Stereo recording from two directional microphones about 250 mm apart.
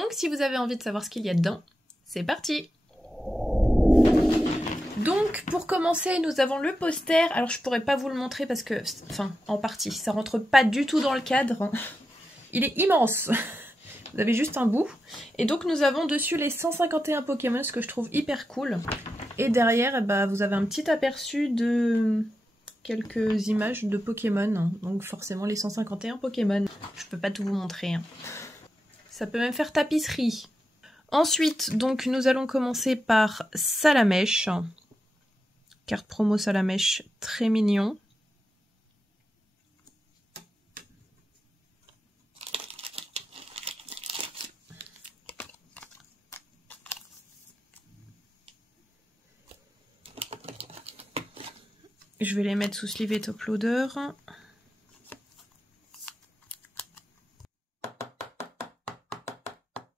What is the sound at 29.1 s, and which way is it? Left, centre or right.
Speech, centre.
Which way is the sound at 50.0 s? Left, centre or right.
Right.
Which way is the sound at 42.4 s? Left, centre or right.
Right.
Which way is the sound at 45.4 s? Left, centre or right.
Centre.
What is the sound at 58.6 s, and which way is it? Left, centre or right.
Chopping, centre.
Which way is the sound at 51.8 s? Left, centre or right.
Centre.